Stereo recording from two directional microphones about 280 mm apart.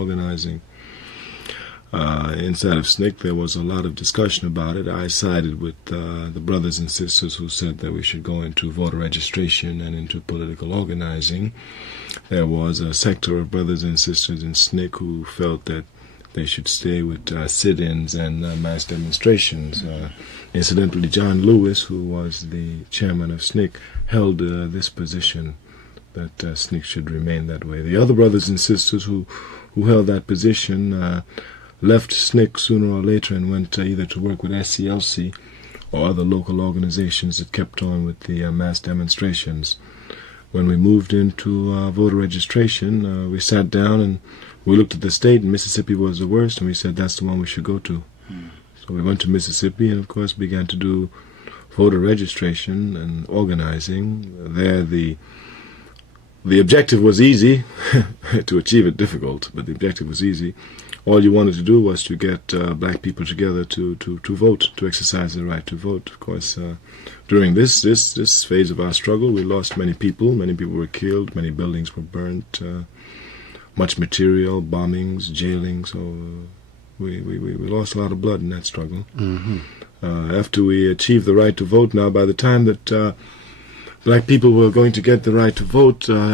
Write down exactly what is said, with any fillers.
organizing. Uh, inside of S N C C, there was a lot of discussion about it. I sided with uh, the brothers and sisters who said that we should go into voter registration and into political organizing. There was a sector of brothers and sisters in S N C C who felt that they should stay with uh, sit-ins and uh, mass demonstrations. Uh, incidentally, John Lewis, who was the chairman of S N C C, held uh, this position that uh, S N C C should remain that way. The other brothers and sisters who, who held that position uh, left S N C C sooner or later and went uh, either to work with S C L C or other local organizations that kept on with the uh, mass demonstrations. When we moved into uh, voter registration, uh, we sat down and we looked at the state, and Mississippi was the worst, and we said that's the one we should go to. Mm. So we went to Mississippi and, of course, began to do voter registration and organizing. There, the the objective was easy. To achieve it, difficult, but the objective was easy. All you wanted to do was to get uh, black people together to, to, to vote, to exercise their right to vote. Of course, uh, during this, this this phase of our struggle, we lost many people. Many people were killed. Many buildings were burnt. Uh, much material, bombings, jailing. So uh, we, we, we lost a lot of blood in that struggle. Mm-hmm. Uh, after we achieved the right to vote, now by the time that uh, black people were going to get the right to vote, uh,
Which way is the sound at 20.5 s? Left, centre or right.
Left.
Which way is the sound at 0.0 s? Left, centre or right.
Left.